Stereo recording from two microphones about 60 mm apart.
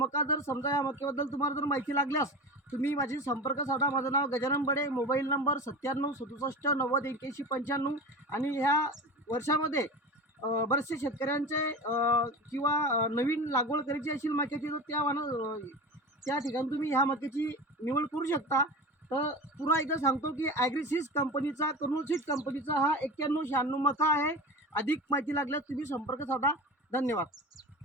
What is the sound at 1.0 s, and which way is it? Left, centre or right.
Speech, left.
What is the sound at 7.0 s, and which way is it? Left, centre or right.
Speech, left.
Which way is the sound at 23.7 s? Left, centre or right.
Left.